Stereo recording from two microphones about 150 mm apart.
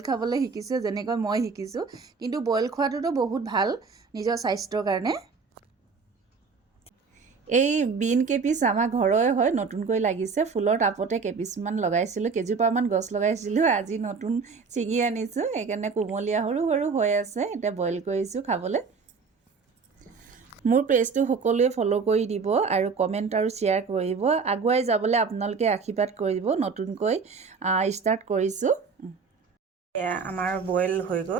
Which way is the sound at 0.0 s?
25° right (ahead or behind).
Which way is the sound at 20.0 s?
60° right (ahead or behind).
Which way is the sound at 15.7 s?
50° right (ahead or behind).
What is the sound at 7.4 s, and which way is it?
Speech, 50° right (ahead or behind).